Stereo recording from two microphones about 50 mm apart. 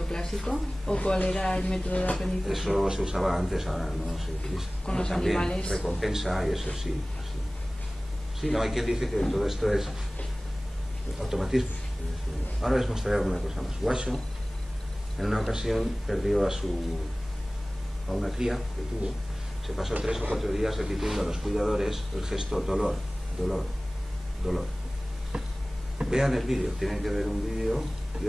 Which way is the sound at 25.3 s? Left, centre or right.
Centre.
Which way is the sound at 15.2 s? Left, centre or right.
Centre.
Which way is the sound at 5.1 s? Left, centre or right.
Centre.